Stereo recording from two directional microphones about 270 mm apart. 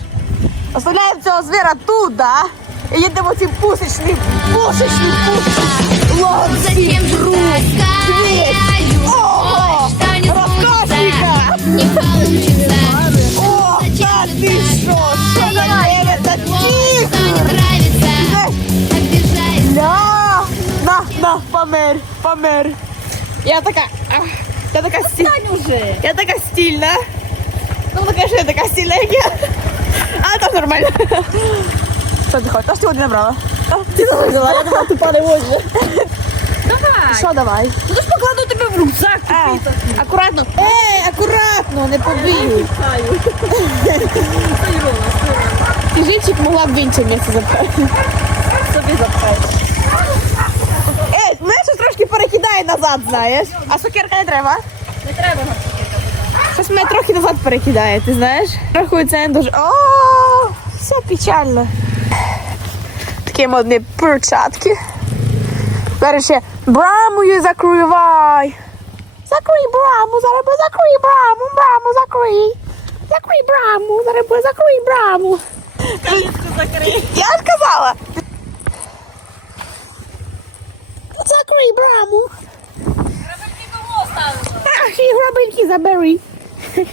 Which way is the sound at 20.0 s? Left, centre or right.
Centre.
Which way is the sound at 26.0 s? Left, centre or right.
Centre.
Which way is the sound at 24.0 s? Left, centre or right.
Right.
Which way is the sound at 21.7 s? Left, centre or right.
Right.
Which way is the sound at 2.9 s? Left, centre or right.
Centre.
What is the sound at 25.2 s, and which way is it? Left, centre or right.
Speech, right.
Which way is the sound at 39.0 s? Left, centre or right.
Right.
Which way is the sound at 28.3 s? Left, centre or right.
Centre.